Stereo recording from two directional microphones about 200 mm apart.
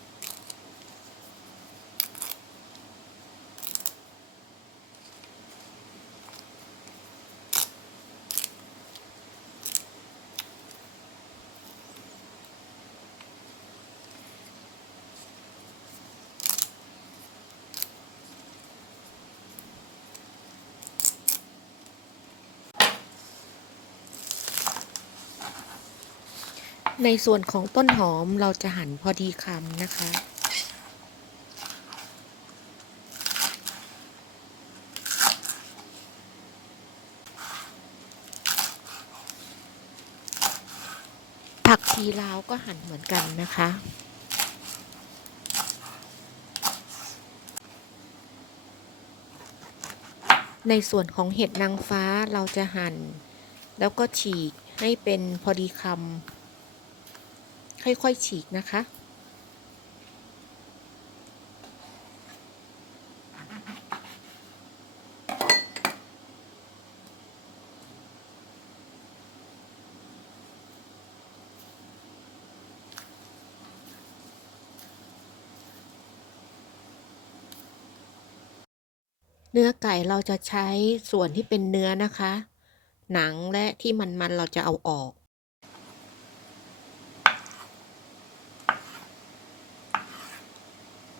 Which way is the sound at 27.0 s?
50° left (ahead or behind).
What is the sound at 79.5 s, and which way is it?
Speech, 45° left (ahead or behind).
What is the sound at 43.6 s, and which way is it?
Speech, 55° left (ahead or behind).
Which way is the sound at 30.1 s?
5° right (ahead or behind).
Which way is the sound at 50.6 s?
50° left (ahead or behind).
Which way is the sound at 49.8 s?
Centre (ahead or behind).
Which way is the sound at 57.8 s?
45° left (ahead or behind).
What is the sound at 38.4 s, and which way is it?
Biting, 5° right (ahead or behind).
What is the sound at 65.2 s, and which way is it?
Cutlery, 10° left (ahead or behind).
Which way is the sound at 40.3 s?
5° right (ahead or behind).